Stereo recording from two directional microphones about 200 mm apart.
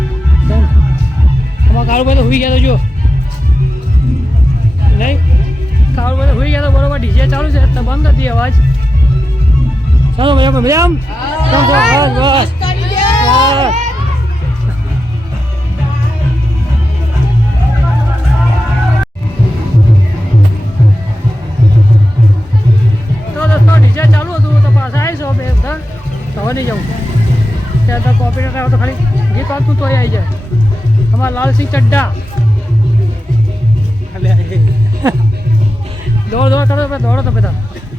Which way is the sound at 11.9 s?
20° right (ahead or behind).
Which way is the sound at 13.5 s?
25° right (ahead or behind).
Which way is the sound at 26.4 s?
15° left (ahead or behind).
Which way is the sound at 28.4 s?
10° left (ahead or behind).